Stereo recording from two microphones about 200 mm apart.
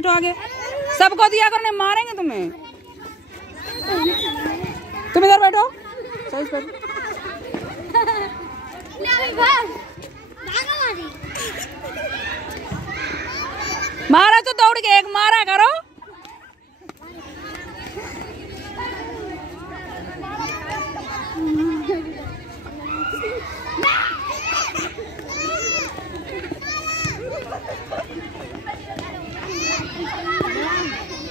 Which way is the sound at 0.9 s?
5° left (ahead or behind).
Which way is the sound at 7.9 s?
50° left (ahead or behind).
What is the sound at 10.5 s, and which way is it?
Children playing, 40° left (ahead or behind).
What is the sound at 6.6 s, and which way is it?
Chatter, 60° left (ahead or behind).